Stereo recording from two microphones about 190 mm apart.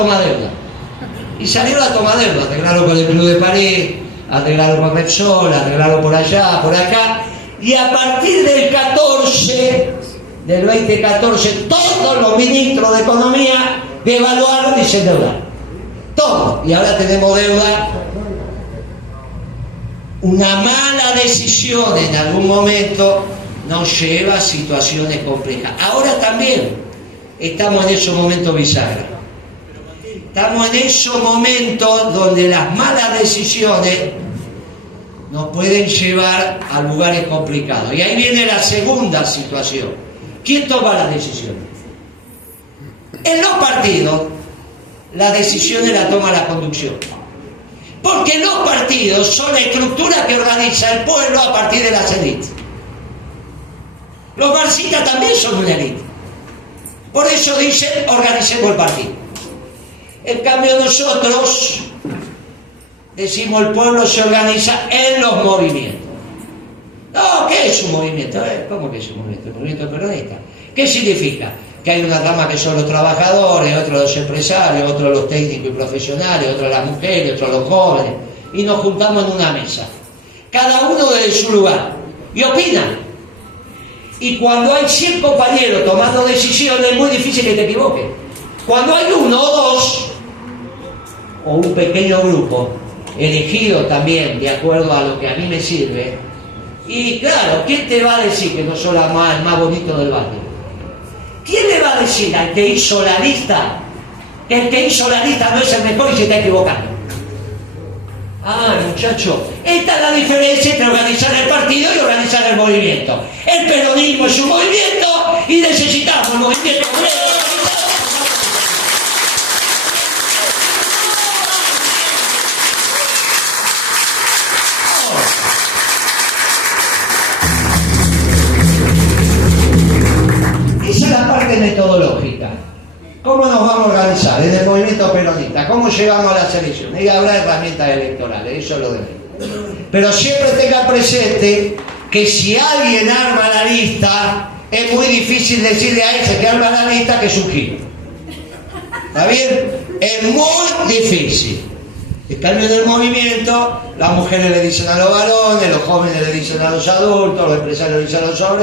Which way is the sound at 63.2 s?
50° left (ahead or behind).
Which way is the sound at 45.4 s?
50° left (ahead or behind).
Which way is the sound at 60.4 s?
50° left (ahead or behind).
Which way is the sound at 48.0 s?
50° left (ahead or behind).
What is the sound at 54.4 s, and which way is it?
Speech, 50° left (ahead or behind).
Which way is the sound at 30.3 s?
45° left (ahead or behind).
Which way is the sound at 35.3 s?
45° left (ahead or behind).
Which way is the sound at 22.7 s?
45° left (ahead or behind).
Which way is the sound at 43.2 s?
50° left (ahead or behind).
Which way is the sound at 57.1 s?
50° left (ahead or behind).